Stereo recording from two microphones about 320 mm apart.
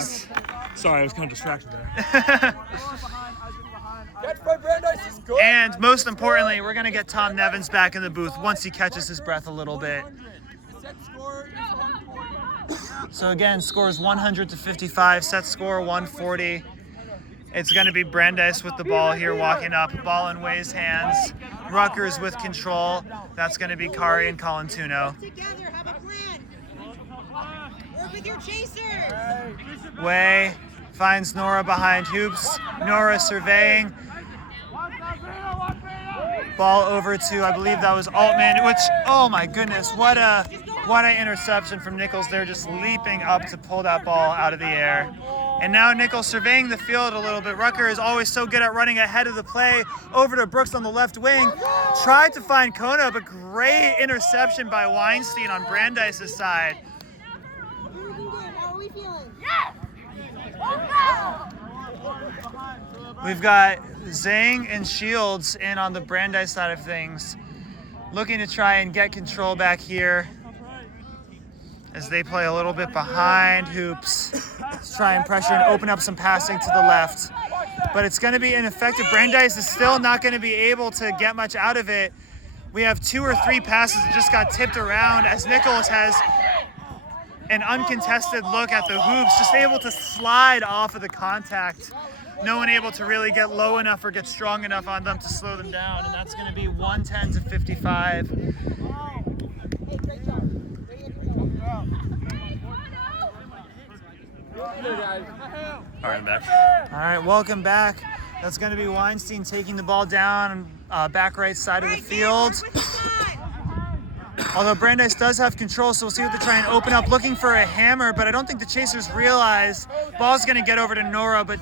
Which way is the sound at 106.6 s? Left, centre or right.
Right.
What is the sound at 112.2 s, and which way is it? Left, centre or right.
Speech, centre.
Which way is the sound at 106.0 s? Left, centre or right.
Centre.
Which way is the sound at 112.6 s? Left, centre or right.
Centre.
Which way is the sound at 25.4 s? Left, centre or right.
Left.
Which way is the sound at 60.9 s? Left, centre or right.
Centre.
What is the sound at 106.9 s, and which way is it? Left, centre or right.
Speech, centre.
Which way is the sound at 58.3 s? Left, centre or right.
Left.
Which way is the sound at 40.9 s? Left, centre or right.
Centre.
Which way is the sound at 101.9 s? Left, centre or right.
Right.